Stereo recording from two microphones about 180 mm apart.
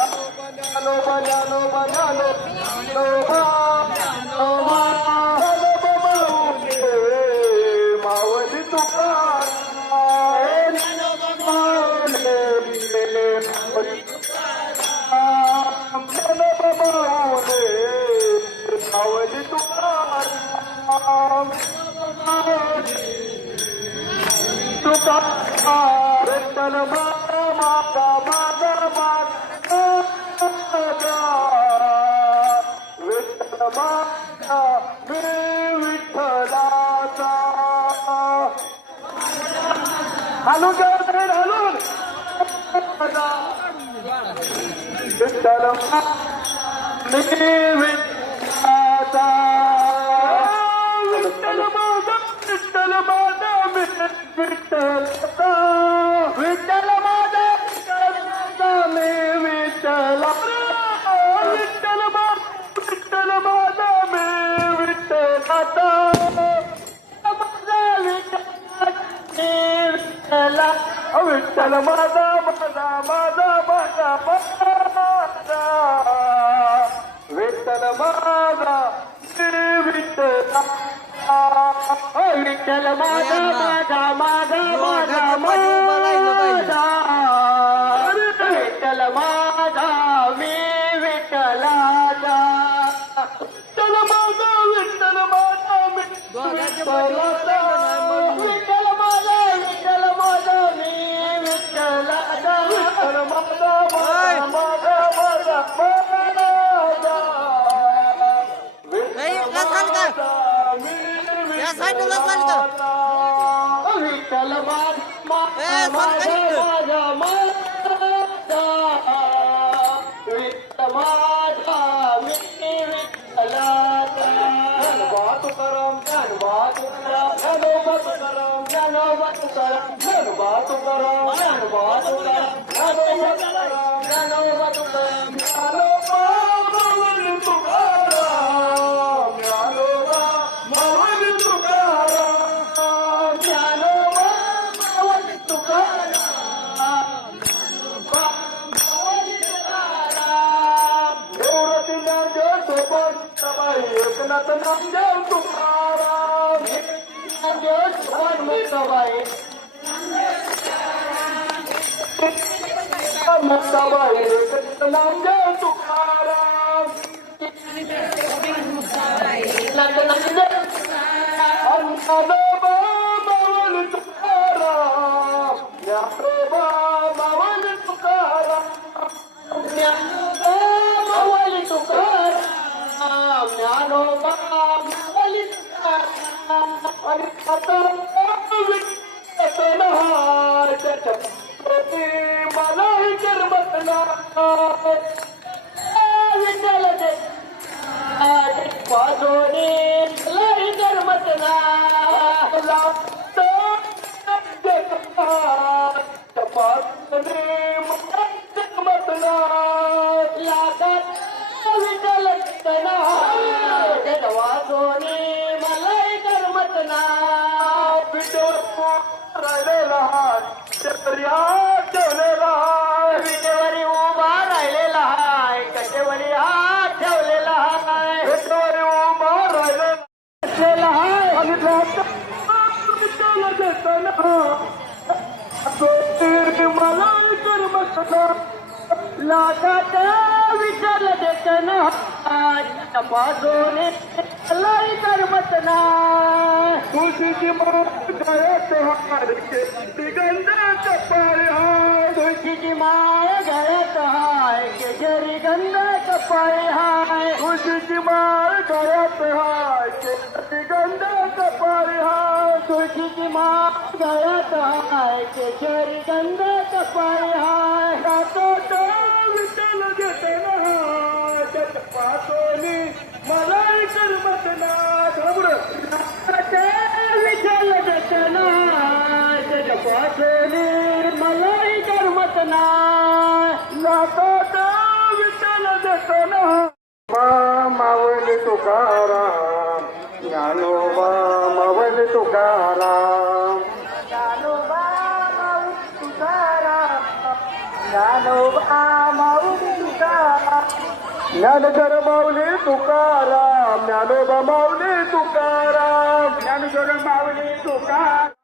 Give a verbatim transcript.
मावली तुका मावली तुका विठ्ठल माता माझा माझा विठ्ठल माता मी विठ्ठलाचा हालून हालून विठ्ठल मी विठ्ठलाचा विठ्ठल माझा विठ्ठल माझा विठ्ठलाचा विठ्ठल माझा मी विठ्ठला विठ्ठल विठ्ठल माझा मी विठ्ठलाचा विठ्ठल माझा माझा माझा माझा माझा विठ्ठल माझा मी विठ्ठला विठ्ठल माझा माझा माझा माझा माझा विठ्ठल माझा मी विठ्ठलाचा विठ्ठल माझा विठ्ठल माझा मी विठ्ठलाचा विठ्ठल माझा विठ्ठल माझा मी विठ्ठलाचा विठ्ठल माझा माझा माझा माझा विठ्ठल माझा माझा माझा विठ्ठल माझा मी विठ्ठलाचा धन्यवाद तुकाराम धन्यवाद तुकाराम धन्यवाद तुकाराम धन्यवाद तुकाराम धन्यवाद तुकाराम धन्यवाद तुकाराम धन्यवाद तुकाराम धन्यवाद तुकाराम मावली तुकाराम ज्ञानोबा मावली तुकाराम ज्ञानोबा मावली तुकाराम मावली तुकाराम देवरती नामदेव सोबत सबाई एकनाथ नामदेव तुकाराम नामदेव सोबत मुक्ताबाई मुक्ताबाई एकनाथ नामदेव तुकाराम ज्ञानेश्वर माऊली तुकाराम, ज्ञानोबा माऊली तुकाराम, ज्ञानेश्वर माऊली तुकाराम.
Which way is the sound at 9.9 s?
15° left (ahead or behind).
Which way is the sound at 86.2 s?
15° left (ahead or behind).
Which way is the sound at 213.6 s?
25° left (ahead or behind).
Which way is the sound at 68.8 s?
10° left (ahead or behind).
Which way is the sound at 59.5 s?
10° left (ahead or behind).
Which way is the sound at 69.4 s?
10° left (ahead or behind).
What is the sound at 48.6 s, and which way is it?
Music, 10° left (ahead or behind).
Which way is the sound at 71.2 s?
10° left (ahead or behind).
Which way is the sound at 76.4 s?
10° left (ahead or behind).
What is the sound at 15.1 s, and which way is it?
Music, 10° left (ahead or behind).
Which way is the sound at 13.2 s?
15° left (ahead or behind).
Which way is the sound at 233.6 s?
25° right (ahead or behind).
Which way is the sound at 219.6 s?
15° left (ahead or behind).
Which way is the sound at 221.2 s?
10° left (ahead or behind).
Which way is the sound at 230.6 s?
15° right (ahead or behind).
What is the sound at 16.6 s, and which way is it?
Music, 15° left (ahead or behind).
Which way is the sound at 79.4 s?
10° left (ahead or behind).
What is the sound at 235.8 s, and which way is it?
Music, 35° right (ahead or behind).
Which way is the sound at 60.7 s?
15° left (ahead or behind).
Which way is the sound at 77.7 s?
10° left (ahead or behind).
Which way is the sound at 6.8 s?
15° left (ahead or behind).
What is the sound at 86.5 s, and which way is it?
Music, 15° left (ahead or behind).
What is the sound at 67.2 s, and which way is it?
Jingle bell, 10° left (ahead or behind).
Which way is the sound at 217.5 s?
25° left (ahead or behind).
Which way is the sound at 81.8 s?
10° left (ahead or behind).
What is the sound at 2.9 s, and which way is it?
Music, 20° left (ahead or behind).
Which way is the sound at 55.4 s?
15° left (ahead or behind).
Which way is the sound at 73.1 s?
10° left (ahead or behind).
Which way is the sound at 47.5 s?
10° left (ahead or behind).